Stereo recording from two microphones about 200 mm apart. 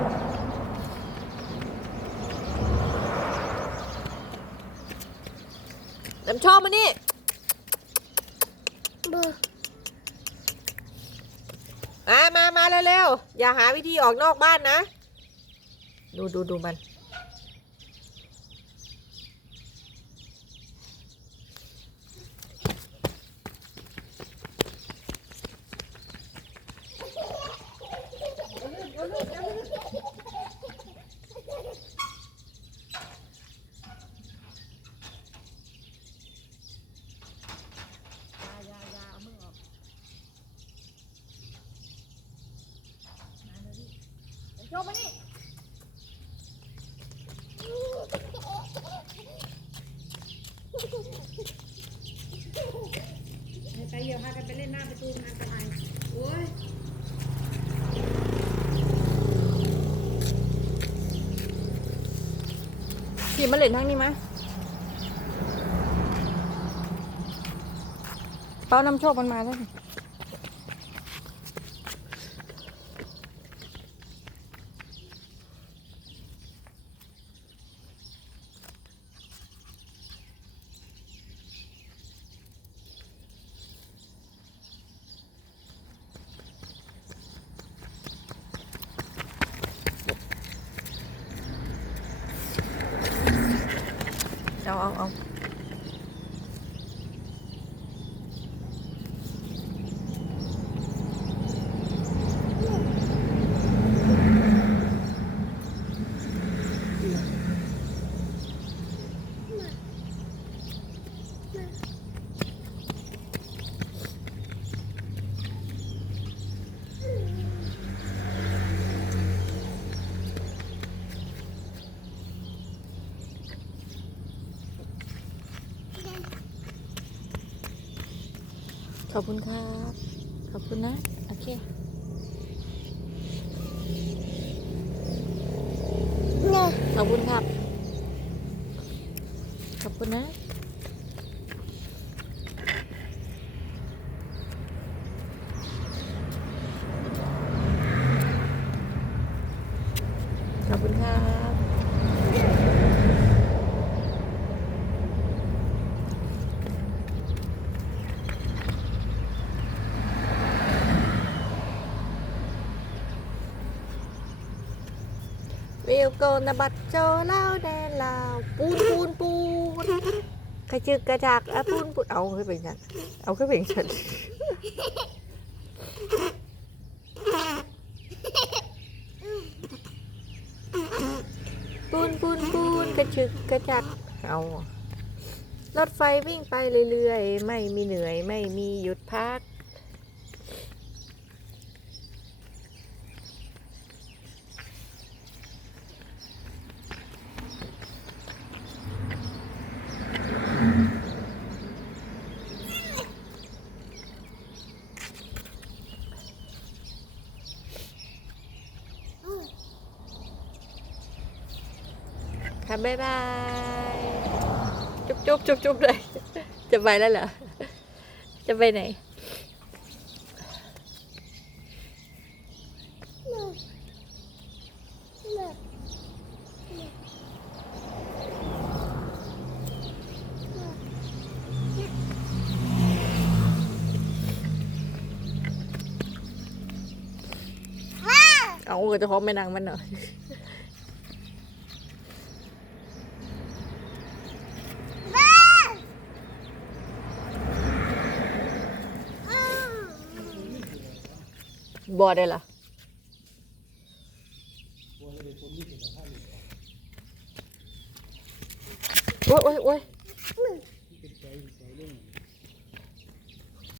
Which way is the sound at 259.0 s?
50° right (ahead or behind).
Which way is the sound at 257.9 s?
30° right (ahead or behind).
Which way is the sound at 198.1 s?
20° left (ahead or behind).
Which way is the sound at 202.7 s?
25° right (ahead or behind).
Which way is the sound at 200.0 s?
65° left (ahead or behind).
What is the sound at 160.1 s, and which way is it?
Vehicle, 55° left (ahead or behind).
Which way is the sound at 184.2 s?
15° left (ahead or behind).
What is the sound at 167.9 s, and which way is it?
Vehicle, 15° left (ahead or behind).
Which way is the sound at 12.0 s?
20° left (ahead or behind).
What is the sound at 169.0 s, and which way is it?
Child singing, 15° left (ahead or behind).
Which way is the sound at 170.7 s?
15° left (ahead or behind).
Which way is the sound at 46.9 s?
15° left (ahead or behind).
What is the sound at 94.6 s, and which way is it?
Clip-clop, 10° left (ahead or behind).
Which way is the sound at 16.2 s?
15° left (ahead or behind).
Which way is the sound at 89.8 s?
45° left (ahead or behind).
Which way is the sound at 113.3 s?
60° left (ahead or behind).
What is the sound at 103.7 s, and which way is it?
Vehicle, 55° left (ahead or behind).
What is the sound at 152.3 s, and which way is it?
Vehicle, 60° left (ahead or behind).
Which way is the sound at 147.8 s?
65° left (ahead or behind).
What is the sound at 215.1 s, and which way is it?
Speech, centre (ahead or behind).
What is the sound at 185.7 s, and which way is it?
A woman's voice, 20° left (ahead or behind).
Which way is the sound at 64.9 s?
45° right (ahead or behind).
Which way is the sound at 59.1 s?
20° left (ahead or behind).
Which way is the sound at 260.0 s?
50° right (ahead or behind).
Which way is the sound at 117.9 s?
65° left (ahead or behind).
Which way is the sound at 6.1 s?
20° left (ahead or behind).